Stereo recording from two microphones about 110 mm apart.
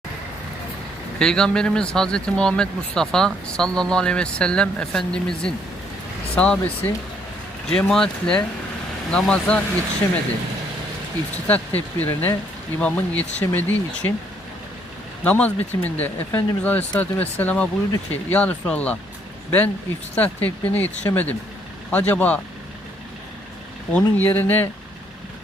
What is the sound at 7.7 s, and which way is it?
Speech, 5° left (ahead or behind).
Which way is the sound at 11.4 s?
15° left (ahead or behind).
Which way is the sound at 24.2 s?
15° left (ahead or behind).